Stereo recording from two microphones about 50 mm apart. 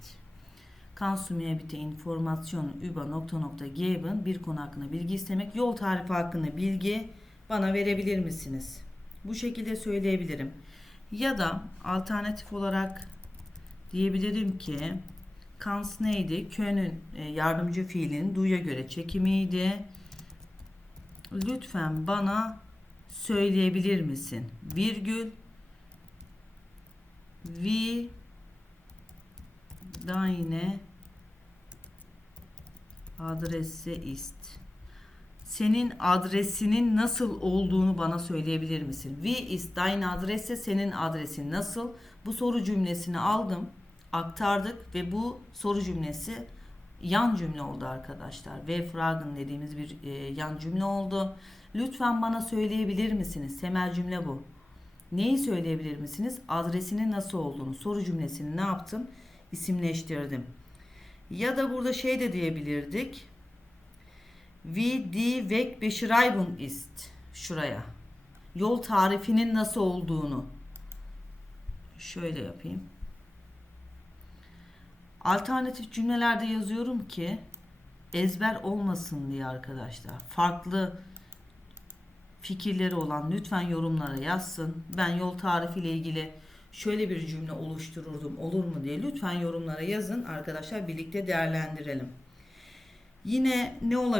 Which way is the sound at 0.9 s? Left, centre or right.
Centre.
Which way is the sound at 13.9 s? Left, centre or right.
Centre.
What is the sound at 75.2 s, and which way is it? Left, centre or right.
Speech, centre.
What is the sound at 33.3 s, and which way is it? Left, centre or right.
A woman's voice, centre.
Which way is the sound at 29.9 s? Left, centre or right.
Centre.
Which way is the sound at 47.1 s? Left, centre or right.
Centre.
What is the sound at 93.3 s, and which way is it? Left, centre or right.
Speech, centre.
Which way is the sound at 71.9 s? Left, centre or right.
Centre.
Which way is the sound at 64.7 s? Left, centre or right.
Centre.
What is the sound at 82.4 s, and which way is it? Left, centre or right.
Speech, centre.